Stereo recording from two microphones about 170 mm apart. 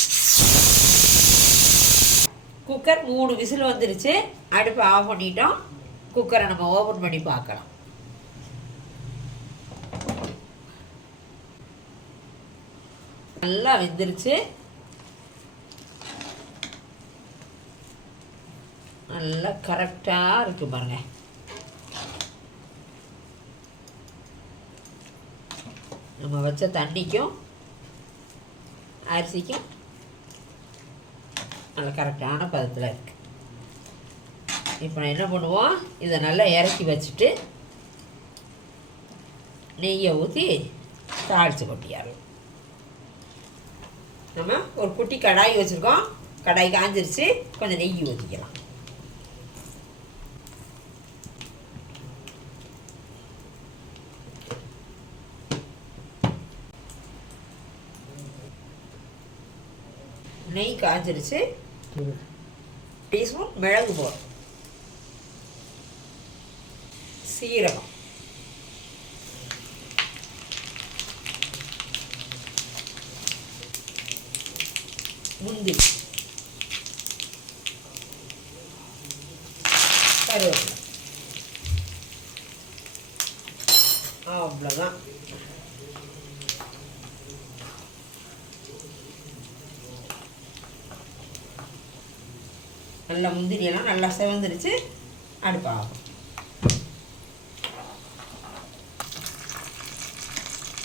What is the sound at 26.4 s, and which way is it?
Speech, 40° right (ahead or behind).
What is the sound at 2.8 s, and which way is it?
A woman's voice, 40° right (ahead or behind).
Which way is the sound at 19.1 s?
40° right (ahead or behind).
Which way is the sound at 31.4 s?
45° right (ahead or behind).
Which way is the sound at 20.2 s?
40° right (ahead or behind).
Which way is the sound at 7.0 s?
55° right (ahead or behind).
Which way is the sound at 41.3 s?
40° right (ahead or behind).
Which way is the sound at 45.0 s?
55° right (ahead or behind).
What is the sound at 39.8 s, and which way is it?
Speech, 45° right (ahead or behind).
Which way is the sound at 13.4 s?
35° right (ahead or behind).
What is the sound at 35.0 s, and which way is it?
Speech, 45° right (ahead or behind).